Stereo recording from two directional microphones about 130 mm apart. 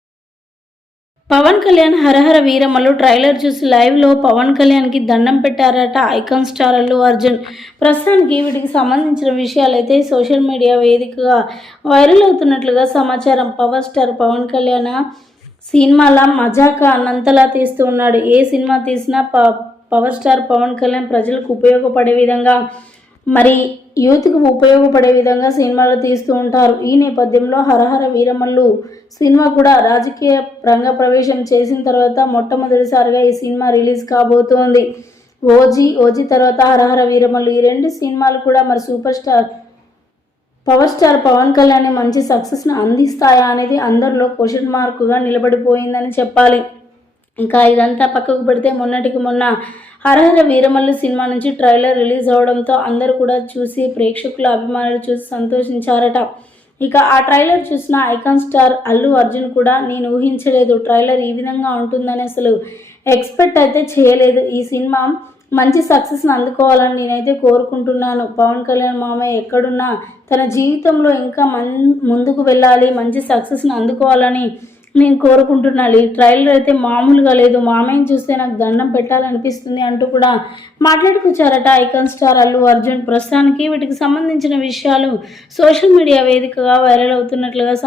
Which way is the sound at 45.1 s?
15° left (ahead or behind).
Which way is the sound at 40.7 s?
25° left (ahead or behind).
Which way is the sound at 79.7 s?
35° left (ahead or behind).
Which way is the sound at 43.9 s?
25° left (ahead or behind).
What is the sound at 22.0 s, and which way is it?
A woman's voice, 15° left (ahead or behind).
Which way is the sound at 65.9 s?
20° left (ahead or behind).